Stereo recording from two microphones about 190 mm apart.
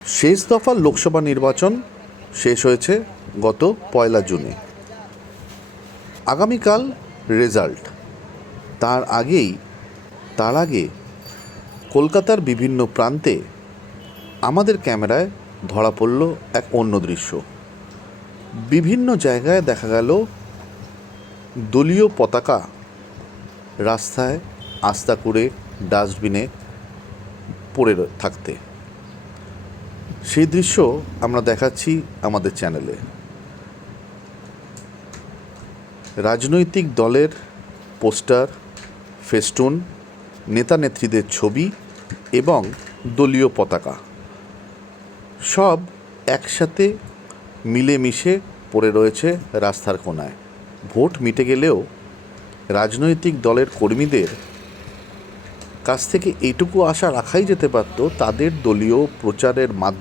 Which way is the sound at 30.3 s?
15° left (ahead or behind).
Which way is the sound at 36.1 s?
15° left (ahead or behind).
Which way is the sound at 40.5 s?
15° left (ahead or behind).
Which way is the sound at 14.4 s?
15° left (ahead or behind).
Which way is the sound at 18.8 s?
10° left (ahead or behind).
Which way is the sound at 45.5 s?
10° left (ahead or behind).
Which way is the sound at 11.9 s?
15° left (ahead or behind).